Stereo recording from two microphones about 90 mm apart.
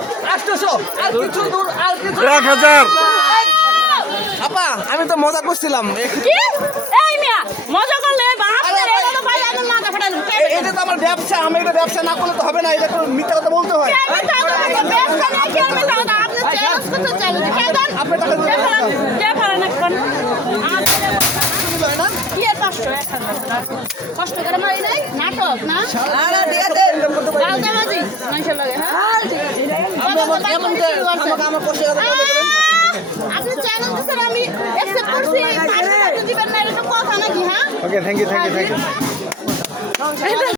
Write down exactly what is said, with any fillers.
এক হাজার। আপা আমি তো মজা করছিলাম। মজা করলে এটা তো আমার ব্যবসা, আমি এটা ব্যবসা না করলে তো হবে না, এটা তো মিথ্যা কথা বলতে হয়। কষ্ট করে মারি নাই নাটক না আপনি চ্যানেল দিচ্ছেন, আমি অ্যাকসেপ্ট করছি, দিবেন না এরকম কথা নাকি? হ্যাঁ ওকে, thank you thank you thank you.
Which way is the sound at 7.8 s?
10° right (ahead or behind).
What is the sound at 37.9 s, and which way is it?
Speech, 15° right (ahead or behind).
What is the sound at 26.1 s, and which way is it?
Speech, 65° right (ahead or behind).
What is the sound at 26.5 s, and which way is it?
Speech, 50° right (ahead or behind).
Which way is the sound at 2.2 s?
15° right (ahead or behind).